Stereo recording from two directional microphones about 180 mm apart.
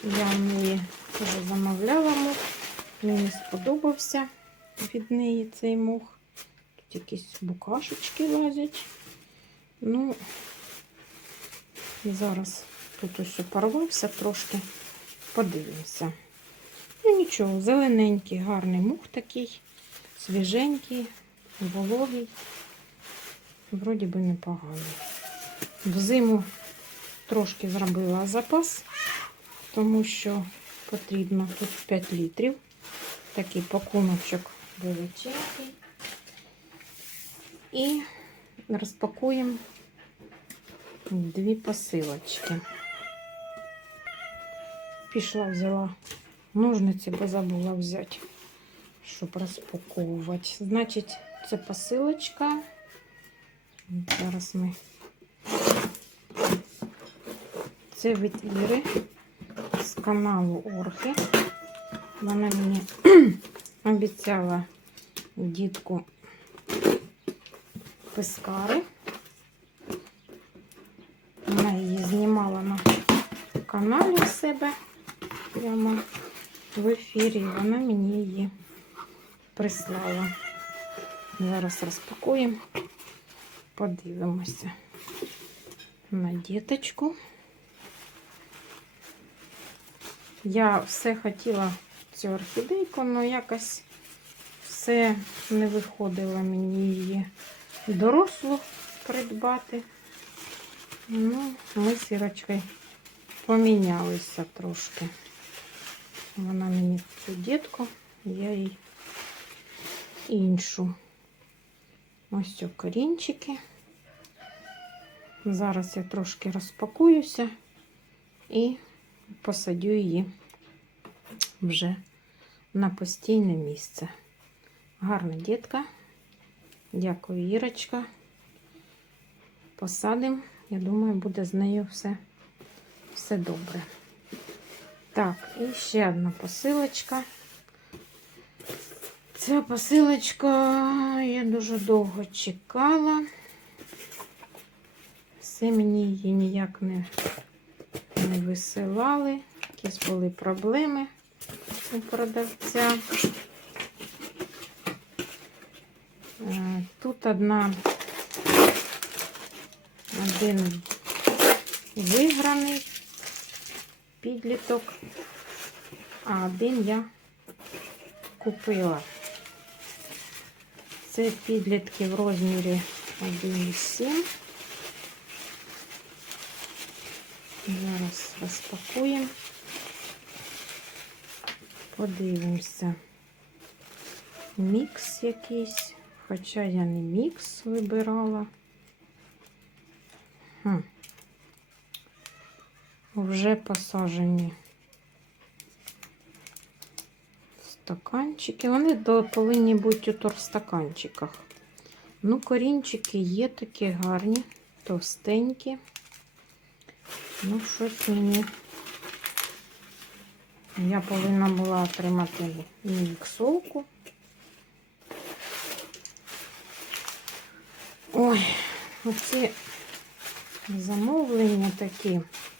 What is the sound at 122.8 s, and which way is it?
Speech, 30° right (ahead or behind).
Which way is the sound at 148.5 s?
30° right (ahead or behind).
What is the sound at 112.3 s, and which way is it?
Speech, 30° right (ahead or behind).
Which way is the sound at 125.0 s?
25° right (ahead or behind).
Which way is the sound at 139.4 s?
30° right (ahead or behind).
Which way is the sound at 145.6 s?
30° right (ahead or behind).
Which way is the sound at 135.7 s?
15° right (ahead or behind).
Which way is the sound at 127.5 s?
35° right (ahead or behind).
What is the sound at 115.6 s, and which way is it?
Speech, 30° right (ahead or behind).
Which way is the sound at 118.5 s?
35° right (ahead or behind).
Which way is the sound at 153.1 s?
Centre (ahead or behind).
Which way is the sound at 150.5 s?
35° right (ahead or behind).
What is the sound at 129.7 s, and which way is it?
Speech, 30° right (ahead or behind).